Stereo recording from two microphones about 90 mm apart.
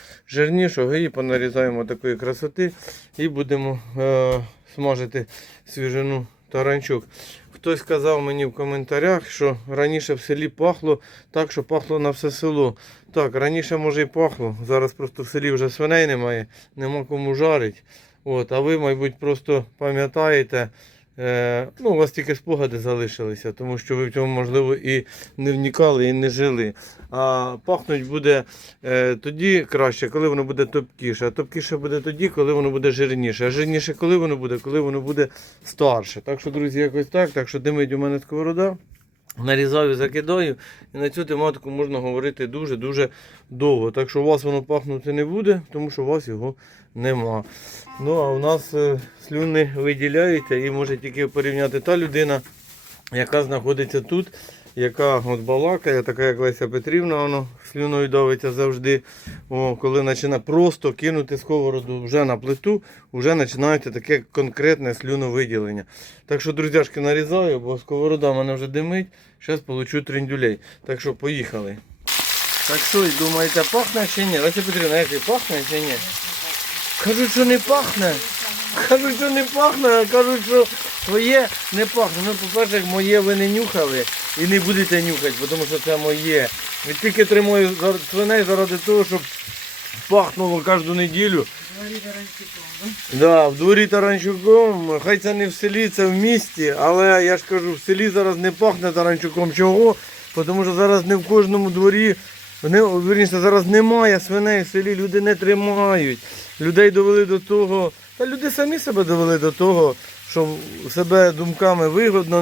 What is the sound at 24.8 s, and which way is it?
Speech, 5° right (ahead or behind).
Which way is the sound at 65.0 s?
35° left (ahead or behind).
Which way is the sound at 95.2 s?
10° right (ahead or behind).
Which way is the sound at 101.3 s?
60° left (ahead or behind).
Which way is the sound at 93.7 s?
15° left (ahead or behind).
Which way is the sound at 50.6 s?
10° left (ahead or behind).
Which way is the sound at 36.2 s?
25° right (ahead or behind).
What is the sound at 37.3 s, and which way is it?
Speech, 5° left (ahead or behind).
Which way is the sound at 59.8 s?
5° left (ahead or behind).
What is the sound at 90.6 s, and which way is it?
Speech, 50° left (ahead or behind).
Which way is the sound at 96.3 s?
40° left (ahead or behind).